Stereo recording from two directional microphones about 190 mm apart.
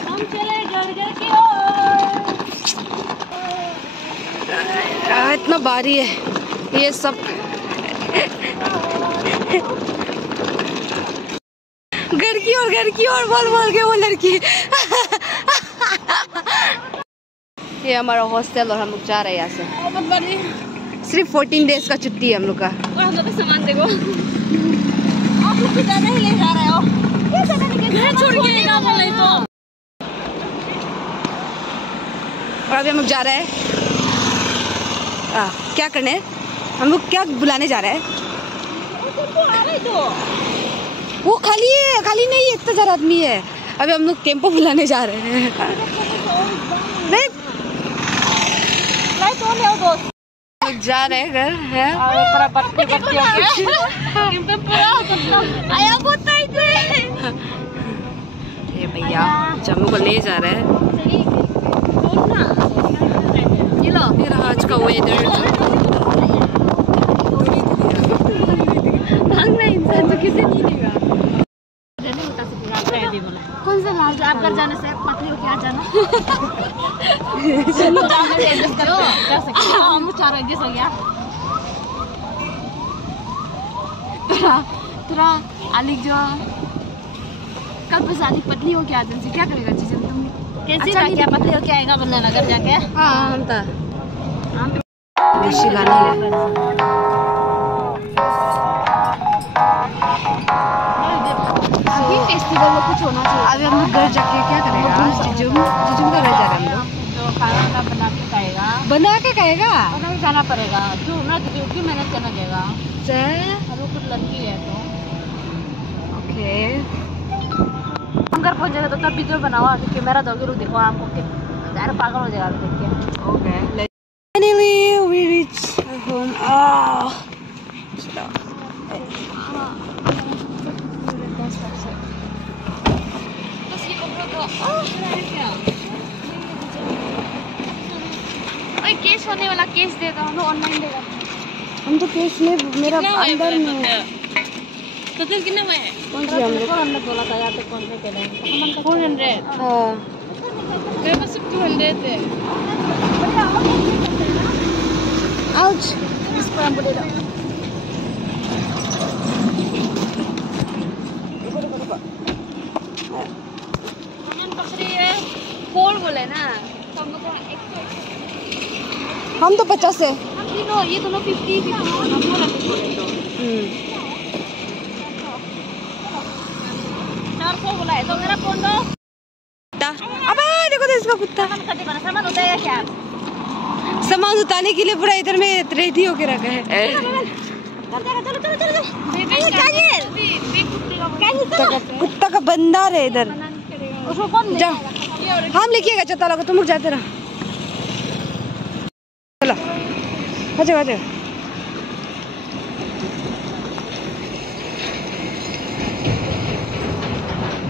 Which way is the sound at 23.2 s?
60° right (ahead or behind).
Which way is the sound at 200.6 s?
5° left (ahead or behind).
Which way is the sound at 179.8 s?
5° right (ahead or behind).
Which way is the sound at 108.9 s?
30° left (ahead or behind).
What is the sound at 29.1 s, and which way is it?
Speech, 30° right (ahead or behind).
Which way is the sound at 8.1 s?
10° right (ahead or behind).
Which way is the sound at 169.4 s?
20° right (ahead or behind).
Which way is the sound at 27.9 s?
70° left (ahead or behind).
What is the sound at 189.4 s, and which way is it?
Speech, 15° right (ahead or behind).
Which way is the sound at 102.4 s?
Centre (ahead or behind).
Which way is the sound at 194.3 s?
5° right (ahead or behind).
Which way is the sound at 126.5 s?
Centre (ahead or behind).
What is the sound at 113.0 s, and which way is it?
Speech, 30° left (ahead or behind).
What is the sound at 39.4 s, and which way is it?
Speech, 50° left (ahead or behind).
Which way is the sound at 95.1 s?
Centre (ahead or behind).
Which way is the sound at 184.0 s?
5° right (ahead or behind).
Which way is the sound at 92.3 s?
70° left (ahead or behind).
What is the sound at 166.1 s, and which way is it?
Speech, 60° right (ahead or behind).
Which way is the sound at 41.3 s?
25° right (ahead or behind).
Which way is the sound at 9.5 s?
5° right (ahead or behind).